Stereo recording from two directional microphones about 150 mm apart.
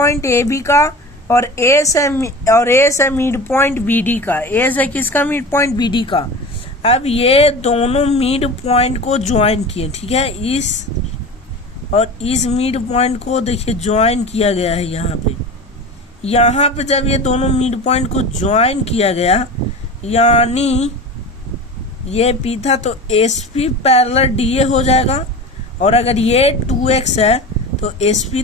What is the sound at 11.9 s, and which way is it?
Speech, 50° left (ahead or behind).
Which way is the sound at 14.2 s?
45° left (ahead or behind).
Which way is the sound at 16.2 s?
45° left (ahead or behind).